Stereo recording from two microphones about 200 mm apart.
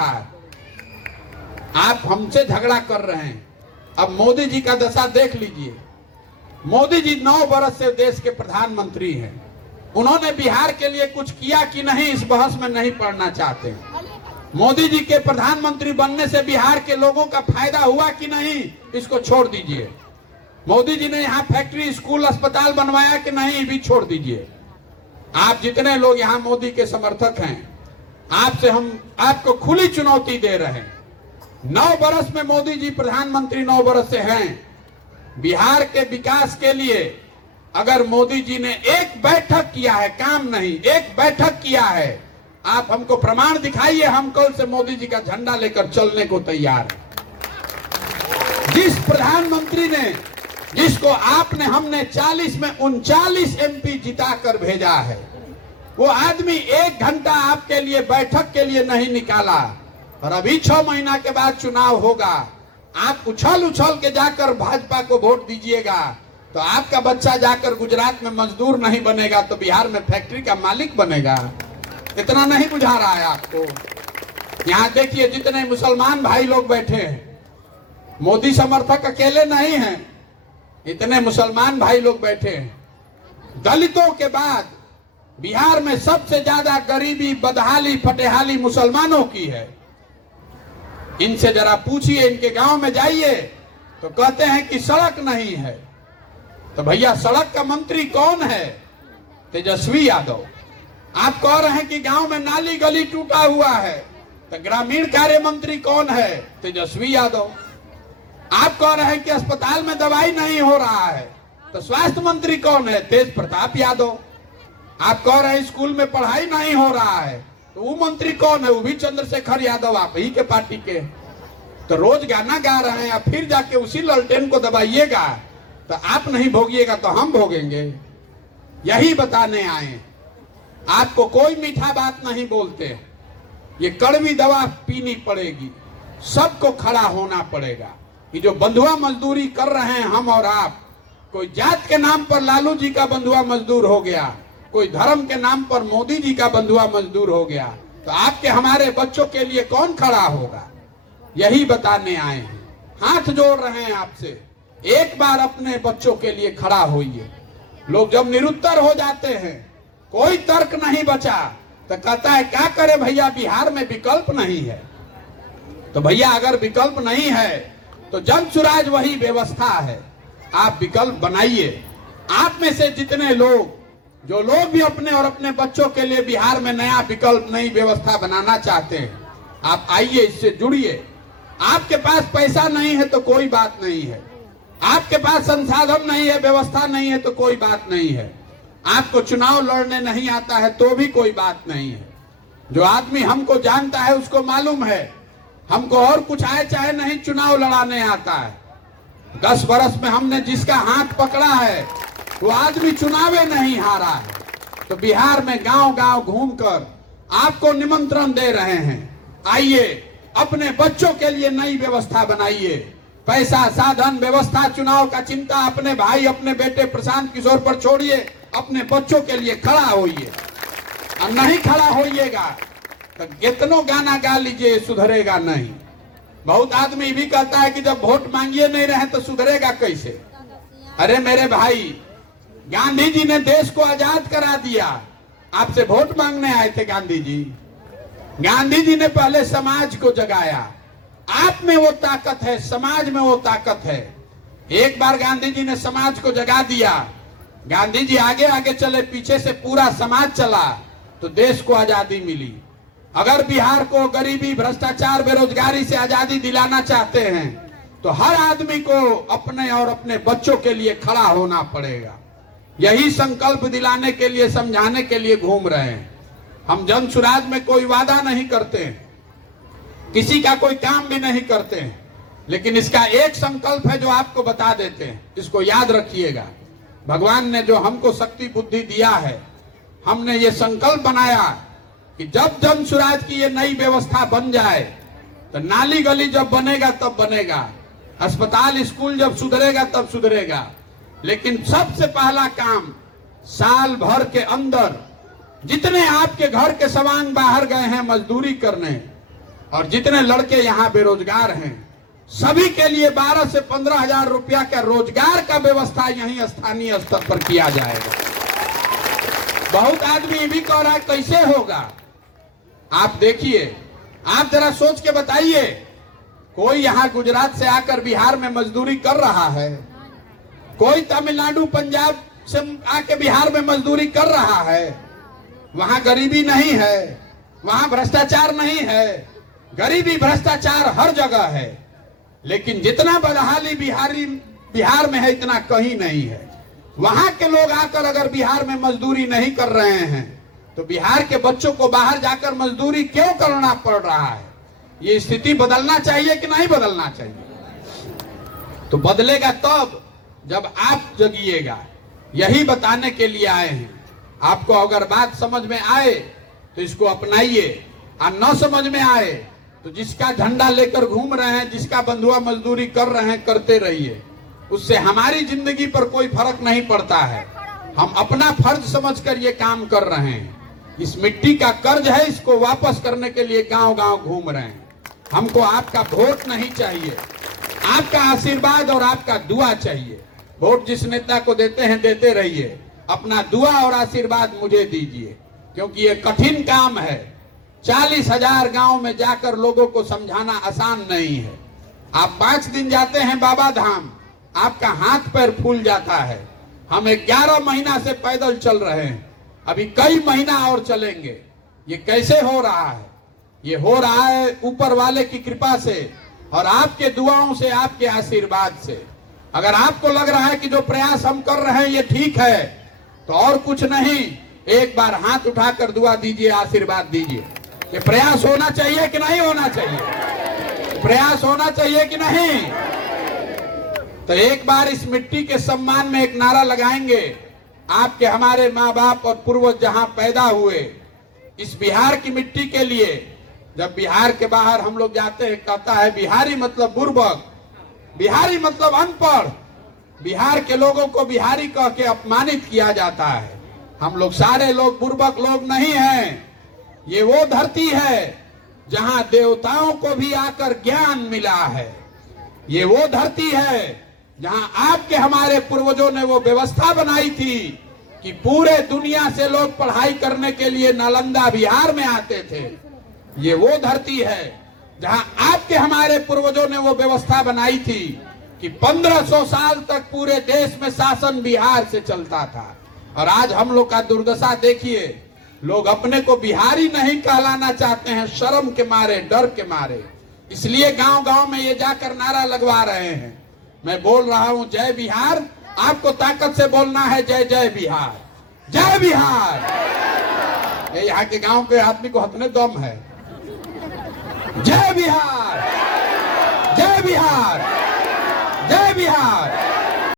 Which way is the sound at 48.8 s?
60° left (ahead or behind).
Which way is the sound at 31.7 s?
60° left (ahead or behind).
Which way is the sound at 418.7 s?
55° left (ahead or behind).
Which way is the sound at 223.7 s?
55° left (ahead or behind).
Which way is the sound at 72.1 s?
55° left (ahead or behind).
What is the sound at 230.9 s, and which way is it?
Speech, 60° left (ahead or behind).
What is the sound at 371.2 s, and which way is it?
Speech, 60° left (ahead or behind).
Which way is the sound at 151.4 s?
60° left (ahead or behind).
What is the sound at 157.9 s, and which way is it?
A man's voice, 60° left (ahead or behind).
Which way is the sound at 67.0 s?
55° left (ahead or behind).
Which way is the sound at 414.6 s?
60° left (ahead or behind).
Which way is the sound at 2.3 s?
60° left (ahead or behind).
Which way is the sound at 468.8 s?
60° left (ahead or behind).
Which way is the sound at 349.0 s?
60° left (ahead or behind).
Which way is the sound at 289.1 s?
60° left (ahead or behind).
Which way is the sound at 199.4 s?
55° left (ahead or behind).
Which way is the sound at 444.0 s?
60° left (ahead or behind).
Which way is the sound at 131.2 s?
55° left (ahead or behind).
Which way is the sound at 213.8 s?
60° left (ahead or behind).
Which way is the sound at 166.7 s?
60° left (ahead or behind).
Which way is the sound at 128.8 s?
60° left (ahead or behind).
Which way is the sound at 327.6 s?
55° left (ahead or behind).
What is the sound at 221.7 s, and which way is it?
Speech, 60° left (ahead or behind).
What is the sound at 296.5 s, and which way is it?
A man's voice, 60° left (ahead or behind).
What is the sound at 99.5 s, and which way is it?
A man's voice, 60° left (ahead or behind).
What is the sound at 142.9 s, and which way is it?
A man's voice, 60° left (ahead or behind).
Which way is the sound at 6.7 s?
55° left (ahead or behind).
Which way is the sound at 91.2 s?
60° left (ahead or behind).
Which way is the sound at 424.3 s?
55° left (ahead or behind).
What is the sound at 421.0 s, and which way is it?
A man's voice, 60° left (ahead or behind).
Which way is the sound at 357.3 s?
60° left (ahead or behind).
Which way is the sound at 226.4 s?
60° left (ahead or behind).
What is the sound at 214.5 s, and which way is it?
Speech, 60° left (ahead or behind).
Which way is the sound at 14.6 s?
60° left (ahead or behind).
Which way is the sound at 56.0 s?
60° left (ahead or behind).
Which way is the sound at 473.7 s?
60° left (ahead or behind).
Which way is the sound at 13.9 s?
30° right (ahead or behind).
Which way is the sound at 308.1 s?
40° right (ahead or behind).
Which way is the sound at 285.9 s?
60° left (ahead or behind).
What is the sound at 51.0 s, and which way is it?
Speech, 60° left (ahead or behind).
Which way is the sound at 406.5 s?
60° left (ahead or behind).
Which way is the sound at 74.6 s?
60° left (ahead or behind).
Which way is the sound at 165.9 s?
55° left (ahead or behind).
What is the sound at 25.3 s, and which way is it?
A man's voice, 60° left (ahead or behind).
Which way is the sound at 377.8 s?
60° left (ahead or behind).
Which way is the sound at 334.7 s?
60° left (ahead or behind).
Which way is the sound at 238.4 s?
60° left (ahead or behind).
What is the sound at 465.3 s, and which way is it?
A man's voice, 60° left (ahead or behind).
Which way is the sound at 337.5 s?
60° left (ahead or behind).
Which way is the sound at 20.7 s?
60° left (ahead or behind).